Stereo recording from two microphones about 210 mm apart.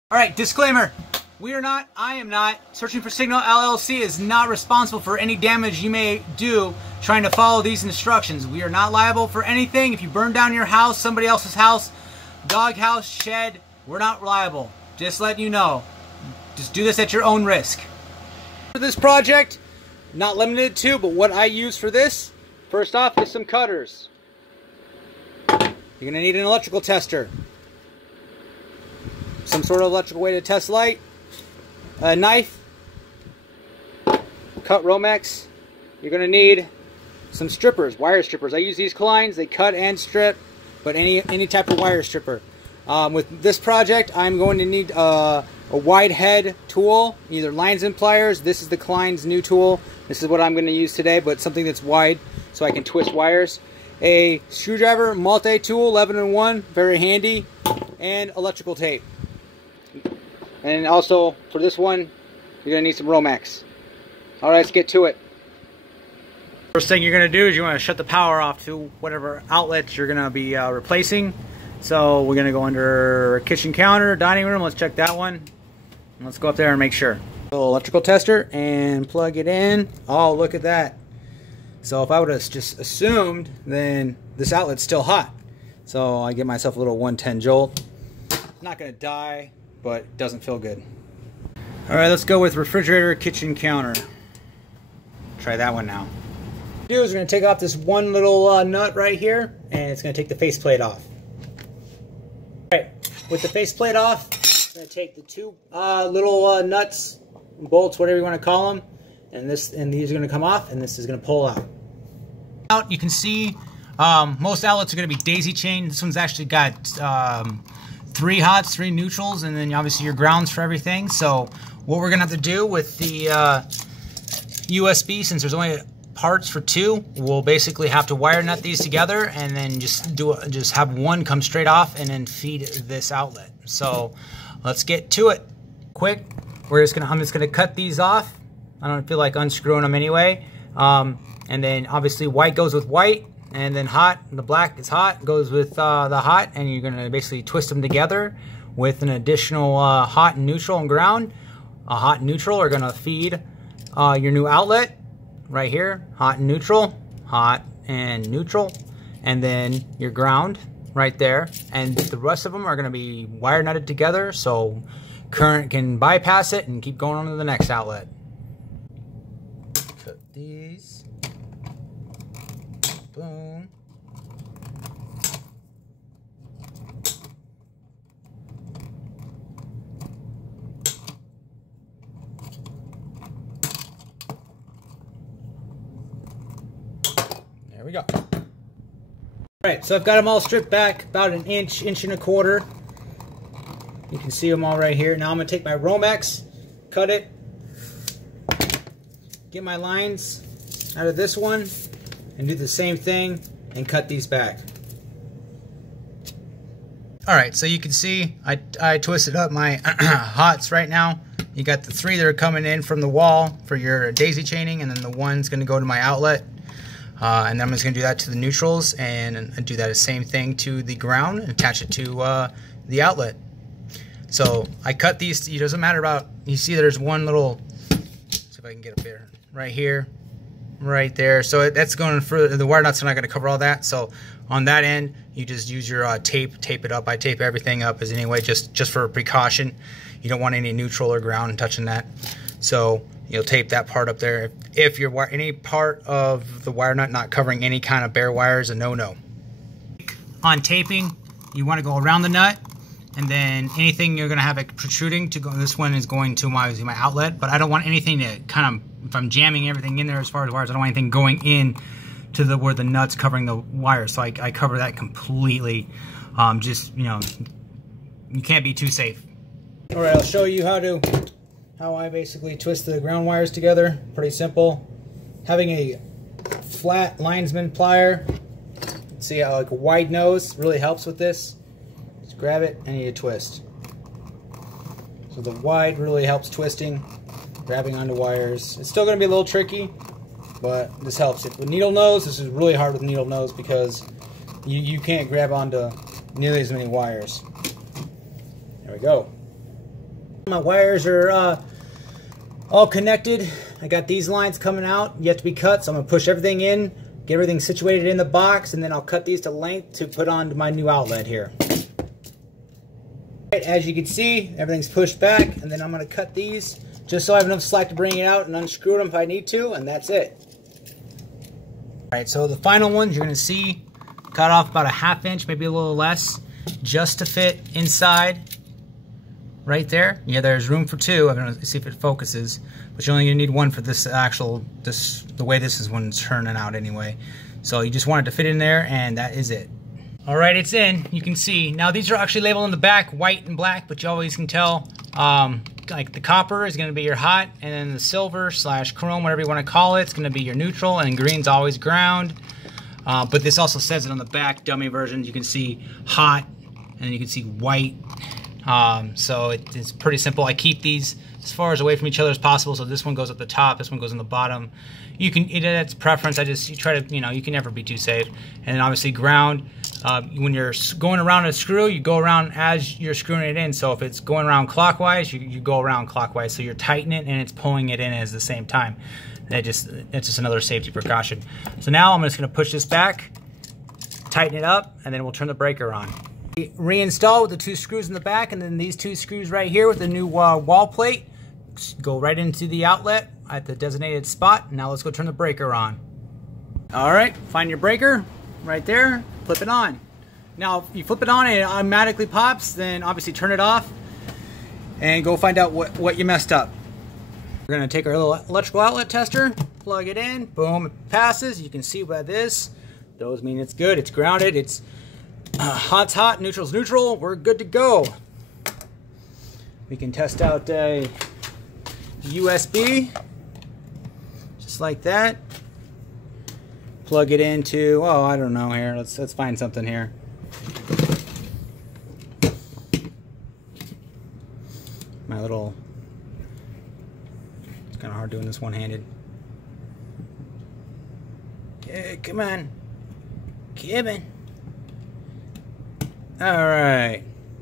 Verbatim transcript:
All right, disclaimer. We are not, I am not, Searching for Signal L L C is not responsible for any damage you may do trying to follow these instructions. We are not liable for anything. If you burn down your house, somebody else's house, dog house, shed, we're not liable. Just letting you know. Just do this at your own risk. For this project, not limited to, but what I use for this, first off is some cutters. You're going to need an electrical tester. Some sort of electrical way to test light. A knife, cut Romex. You're going to need some strippers, wire strippers. I use these Kleins, they cut and strip, but any any type of wire stripper. Um, with this project, I'm going to need uh, a wide head tool, either lines and pliers. This is the Klein's new tool. This is what I'm going to use today, but something that's wide so I can twist wires. A screwdriver, multi-tool, eleven in one, very handy, and electrical tape. And also, for this one, you're going to need some Romex. Alright, let's get to it. First thing you're going to do is you want to shut the power off to whatever outlets you're going to be uh, replacing. So we're going to go under kitchen counter, dining room. Let's check that one. And let's go up there and make sure. So electrical tester and plug it in. Oh, look at that. So if I would have just assumed, then this outlet's still hot. So I give myself a little one ten jolt. Not going to die, but it doesn't feel good. Alright, let's go with refrigerator, kitchen counter. Try that one now. What we're going to do is we're going to take off this one little uh, nut right here, and it's going to take the faceplate off. Alright, with the faceplate off, I'm going to take the two uh, little uh, nuts, bolts, whatever you want to call them, and this and these are going to come off, and this is going to pull out. Out, you can see um, most outlets are going to be daisy chained. This one's actually got um, three hots, three neutrals, and then obviously your grounds for everything. So what we're gonna have to do with the uh, U S B, since there's only parts for two, we'll basically have to wire nut these together and then just do a, just have one come straight off and then feed this outlet. So let's get to it. Quick, we're just gonna I'm just gonna cut these off. I don't feel like unscrewing them anyway. Um, and then obviously white goes with white. And then hot, the black is hot, goes with uh, the hot, and you're going to basically twist them together with an additional uh, hot and neutral and ground. A hot and neutral are going to feed uh, your new outlet right here. Hot and neutral, hot and neutral, and then your ground right there. And the rest of them are going to be wire nutted together so current can bypass it and keep going on to the next outlet. Cut these. Boom. There we go. Alright, so I've got them all stripped back about an inch, inch and a quarter. You can see them all right here. Now I'm going to take my Romex, cut it, get my lines out of this one, and do the same thing and cut these back. Alright, so you can see I, I twisted up my hots right now. You got the three that are coming in from the wall for your daisy chaining, and then the one's going to go to my outlet. Uh, and then I'm just going to do that to the neutrals and, and do that same thing to the ground and attach it to uh, the outlet. So I cut these, it doesn't matter about, you see there's one little, see if I can get up there, right here. right there. So that's going for the wire nuts are not going to cover all that. So on that end, you just use your uh, tape, tape it up. I tape everything up as anyway, just just for precaution. You don't want any neutral or ground touching that. So you'll tape that part up there. If you're any part of the wire nut not covering any kind of bare wires, a no-no. On taping, you want to go around the nut, and then anything you're going to have it protruding to go. This one is going to my my outlet, but I don't want anything to kind of, if I'm jamming everything in there as far as wires, I don't want anything going in to the where the nut's covering the wire. So I, I cover that completely. Um, just, you know, you can't be too safe. All right, I'll show you how to how I basically twist the ground wires together. Pretty simple. Having a flat linesman plier, see how like a wide nose really helps with this. Just grab it and you twist. So the wide really helps twisting, grabbing onto wires. It's still going to be a little tricky, but this helps. It with needle nose, this is really hard with needle nose because you, you can't grab onto nearly as many wires. There we go. My wires are uh, all connected. I got these lines coming out, yet to be cut, so I'm going to push everything in, get everything situated in the box, and then I'll cut these to length to put onto my new outlet here. As you can see, everything's pushed back, and then I'm going to cut these just so I have enough slack to bring it out and unscrew them if I need to, and that's it. Alright, so the final ones you're going to see cut off about a half inch, maybe a little less, just to fit inside right there. Yeah, there's room for two. I'm going to see if it focuses, but you're only going to need one for this actual, this the way this is when it's turning out anyway. So you just want it to fit in there, and that is it. Alright, it's in. You can see. Now these are actually labeled on the back, white and black, but you always can tell, um, like the copper is going to be your hot, and then the silver slash chrome, whatever you want to call it, it's going to be your neutral, and green's always ground. Uh, but this also says it on the back, dummy version. You can see hot, and you can see white. Um, so it, it's pretty simple. I keep these as far as away from each other as possible. So this one goes at the top, this one goes on the bottom. You can, it, it's preference. I just, you try to, you know, you can never be too safe. And then obviously ground, uh, when you're going around a screw, you go around as you're screwing it in. So if it's going around clockwise, you, you go around clockwise. So you're tightening it and it's pulling it in at the same time. That just, that's just another safety precaution. So now I'm just going to push this back, tighten it up, and then we'll turn the breaker on. Reinstall with the two screws in the back, and then these two screws right here with the new uh, wall plate go right into the outlet at the designated spot. Now let's go turn the breaker on. Alright, find your breaker right there, flip it on. Now if you flip it on and it automatically pops, then obviously turn it off and go find out what, what you messed up. We're going to take our little electrical outlet tester, plug it in, boom, it passes. You can see by this, those mean it's good, it's grounded, it's Uh, hot's hot, neutral's neutral, we're good to go. We can test out a U S B, just like that. Plug it into, oh, I don't know here, let's, let's find something here. My little, it's kind of hard doing this one-handed. Yeah, come on, come on. All right.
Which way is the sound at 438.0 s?
10° left (ahead or behind).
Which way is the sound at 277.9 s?
25° left (ahead or behind).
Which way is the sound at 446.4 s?
5° left (ahead or behind).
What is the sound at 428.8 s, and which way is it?
Speech, 5° right (ahead or behind).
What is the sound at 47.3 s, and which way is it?
Speech, 15° left (ahead or behind).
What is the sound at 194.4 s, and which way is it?
Speech, 25° left (ahead or behind).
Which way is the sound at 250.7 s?
Centre (ahead or behind).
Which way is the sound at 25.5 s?
15° left (ahead or behind).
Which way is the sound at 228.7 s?
Centre (ahead or behind).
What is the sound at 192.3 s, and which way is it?
Speech, 15° left (ahead or behind).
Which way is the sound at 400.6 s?
10° left (ahead or behind).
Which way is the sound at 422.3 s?
15° left (ahead or behind).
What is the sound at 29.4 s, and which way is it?
Speech, 20° left (ahead or behind).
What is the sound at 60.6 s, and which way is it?
Speech, 15° left (ahead or behind).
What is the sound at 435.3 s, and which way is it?
Speech, 15° left (ahead or behind).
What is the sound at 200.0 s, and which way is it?
Speech, 25° left (ahead or behind).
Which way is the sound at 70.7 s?
10° left (ahead or behind).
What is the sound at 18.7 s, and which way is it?
A man's voice, 20° left (ahead or behind).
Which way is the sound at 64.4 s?
20° left (ahead or behind).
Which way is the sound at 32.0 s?
15° left (ahead or behind).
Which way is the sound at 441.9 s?
10° left (ahead or behind).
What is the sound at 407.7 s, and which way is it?
A man's voice, 15° left (ahead or behind).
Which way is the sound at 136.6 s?
20° left (ahead or behind).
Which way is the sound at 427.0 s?
10° left (ahead or behind).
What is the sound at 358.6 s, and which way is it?
Speech, 5° left (ahead or behind).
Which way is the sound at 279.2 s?
35° left (ahead or behind).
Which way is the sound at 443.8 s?
10° left (ahead or behind).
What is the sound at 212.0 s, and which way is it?
Speech, centre (ahead or behind).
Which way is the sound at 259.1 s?
5° left (ahead or behind).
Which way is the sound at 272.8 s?
30° left (ahead or behind).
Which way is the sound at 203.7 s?
30° left (ahead or behind).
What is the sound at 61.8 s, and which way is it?
Speech, 15° left (ahead or behind).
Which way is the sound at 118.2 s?
Centre (ahead or behind).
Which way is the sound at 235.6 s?
Centre (ahead or behind).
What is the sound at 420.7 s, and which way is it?
Speech, 20° right (ahead or behind).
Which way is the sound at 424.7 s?
10° left (ahead or behind).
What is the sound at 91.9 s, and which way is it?
Speech, 10° left (ahead or behind).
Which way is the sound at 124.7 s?
Centre (ahead or behind).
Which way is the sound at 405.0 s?
10° left (ahead or behind).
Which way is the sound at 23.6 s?
15° left (ahead or behind).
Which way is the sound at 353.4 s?
Centre (ahead or behind).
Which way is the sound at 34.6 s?
15° left (ahead or behind).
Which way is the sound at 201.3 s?
25° left (ahead or behind).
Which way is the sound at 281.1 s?
30° left (ahead or behind).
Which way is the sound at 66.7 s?
5° left (ahead or behind).